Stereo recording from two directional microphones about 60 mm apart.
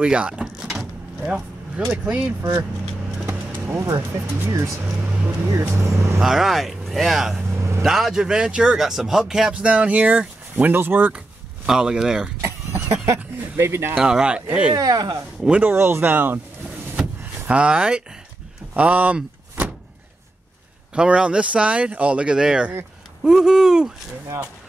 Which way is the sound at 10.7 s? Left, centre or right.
Right.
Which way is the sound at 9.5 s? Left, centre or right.
Centre.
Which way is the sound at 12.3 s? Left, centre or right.
Right.